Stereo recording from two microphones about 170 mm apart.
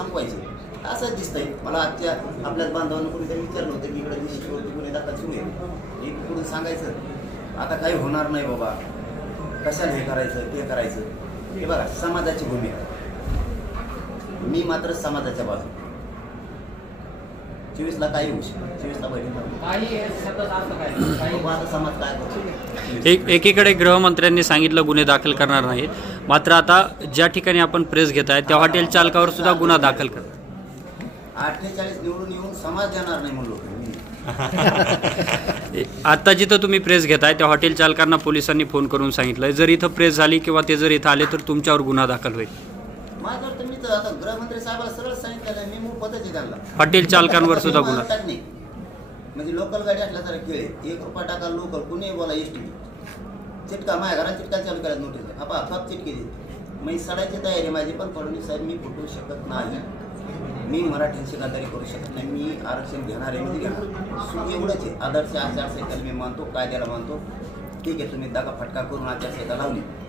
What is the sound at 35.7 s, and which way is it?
A man's voice, 5° left (ahead or behind).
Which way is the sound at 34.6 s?
80° left.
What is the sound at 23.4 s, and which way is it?
A man's voice, 5° left (ahead or behind).